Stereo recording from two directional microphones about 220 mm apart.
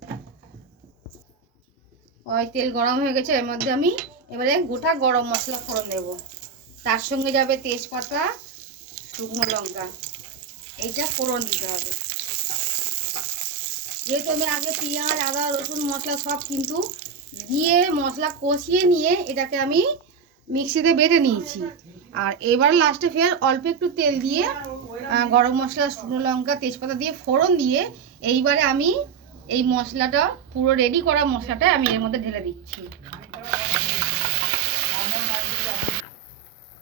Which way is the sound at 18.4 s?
35° right (ahead or behind).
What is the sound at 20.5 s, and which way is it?
Speech, 55° right (ahead or behind).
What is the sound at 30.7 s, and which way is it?
A woman's voice, 80° right.